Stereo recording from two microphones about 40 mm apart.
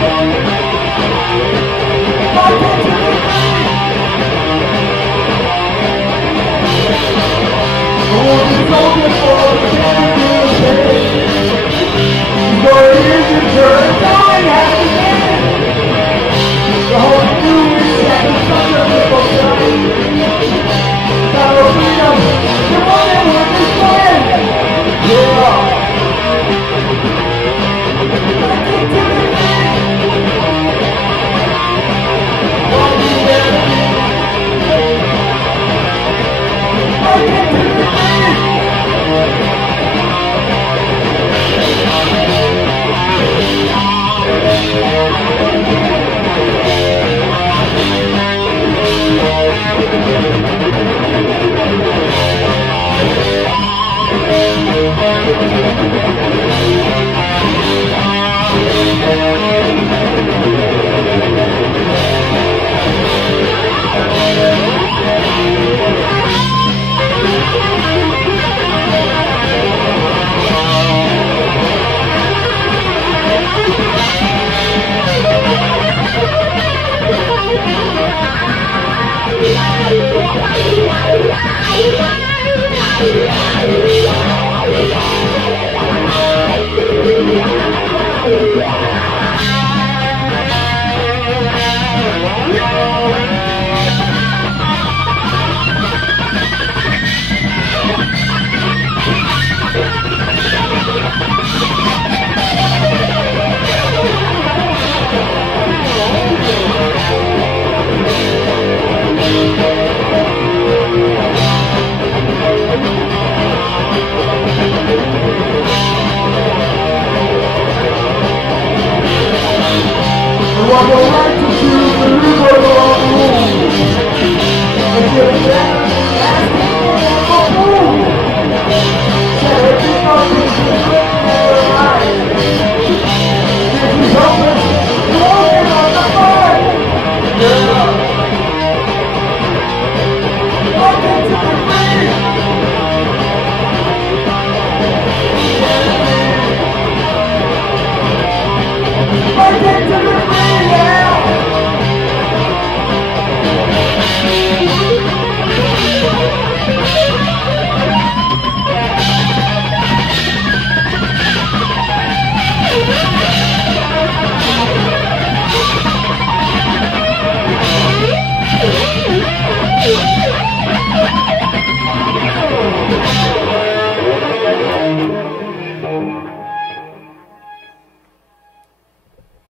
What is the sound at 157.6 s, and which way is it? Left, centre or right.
Music, left.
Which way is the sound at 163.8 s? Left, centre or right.
Left.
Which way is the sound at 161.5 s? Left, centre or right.
Left.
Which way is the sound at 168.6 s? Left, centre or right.
Centre.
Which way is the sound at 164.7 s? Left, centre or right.
Left.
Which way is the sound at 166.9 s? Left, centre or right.
Left.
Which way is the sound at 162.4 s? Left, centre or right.
Centre.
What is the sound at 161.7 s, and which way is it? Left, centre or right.
Music, left.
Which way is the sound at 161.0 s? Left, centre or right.
Centre.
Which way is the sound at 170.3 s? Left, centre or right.
Left.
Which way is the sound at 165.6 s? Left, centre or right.
Centre.